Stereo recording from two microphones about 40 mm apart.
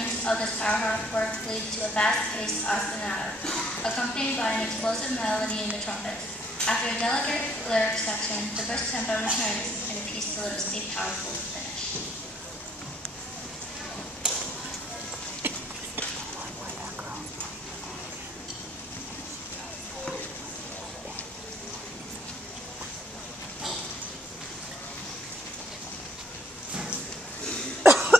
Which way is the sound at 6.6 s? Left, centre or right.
Centre.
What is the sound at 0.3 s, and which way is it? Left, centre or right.
A woman's voice, left.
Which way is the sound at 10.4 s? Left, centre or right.
Centre.